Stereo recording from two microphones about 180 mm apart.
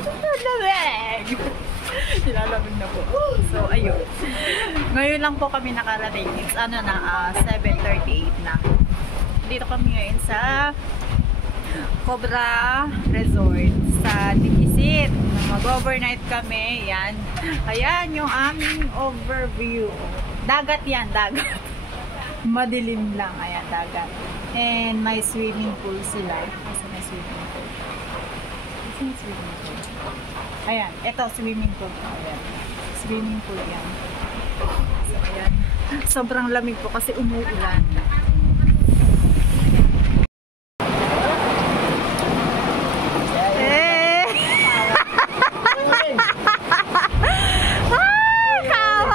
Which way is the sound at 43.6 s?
15° left (ahead or behind).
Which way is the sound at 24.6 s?
20° right (ahead or behind).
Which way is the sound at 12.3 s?
Centre (ahead or behind).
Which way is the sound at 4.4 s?
5° left (ahead or behind).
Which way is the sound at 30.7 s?
15° right (ahead or behind).